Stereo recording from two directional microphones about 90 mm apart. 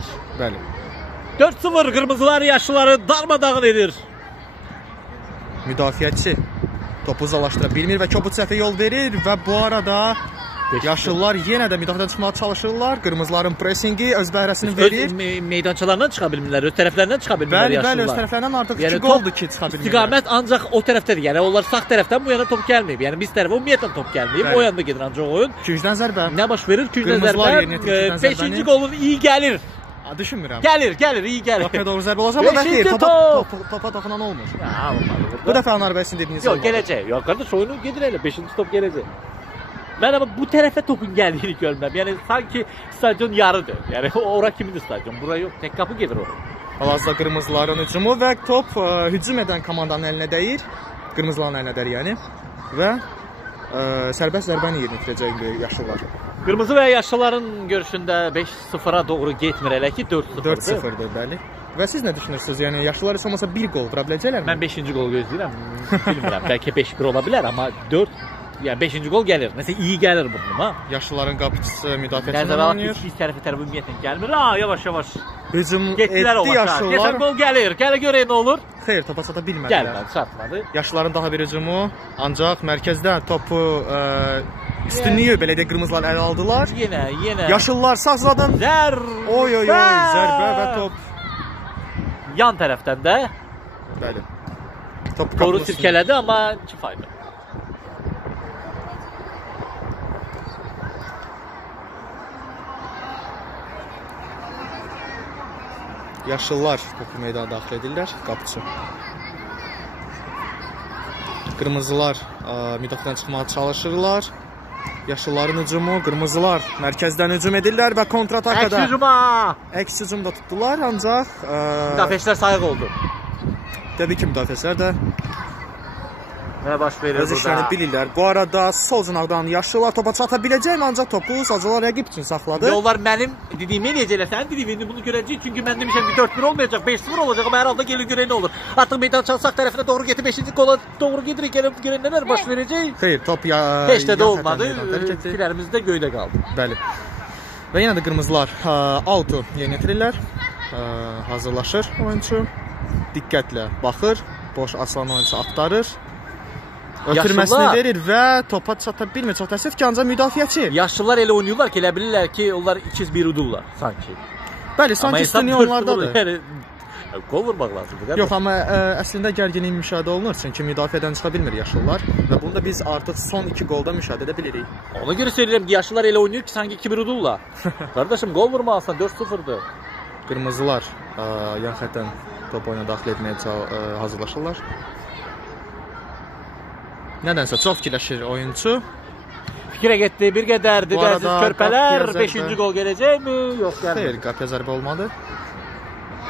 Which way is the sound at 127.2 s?
30° right (ahead or behind).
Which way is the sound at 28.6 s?
5° left (ahead or behind).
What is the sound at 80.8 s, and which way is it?
Speech, 25° right (ahead or behind).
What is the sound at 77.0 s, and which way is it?
Speech, 15° left (ahead or behind).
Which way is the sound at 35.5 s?
30° right (ahead or behind).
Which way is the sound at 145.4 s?
15° left (ahead or behind).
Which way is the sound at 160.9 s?
15° left (ahead or behind).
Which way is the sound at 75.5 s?
35° right (ahead or behind).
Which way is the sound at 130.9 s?
35° right (ahead or behind).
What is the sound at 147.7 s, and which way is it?
Speech, 15° right (ahead or behind).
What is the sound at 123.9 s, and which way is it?
A child's voice, 35° right (ahead or behind).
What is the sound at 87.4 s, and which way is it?
Speech, 30° right (ahead or behind).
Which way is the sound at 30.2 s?
25° right (ahead or behind).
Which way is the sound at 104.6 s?
30° right (ahead or behind).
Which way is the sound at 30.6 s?
Centre (ahead or behind).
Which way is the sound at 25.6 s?
25° right (ahead or behind).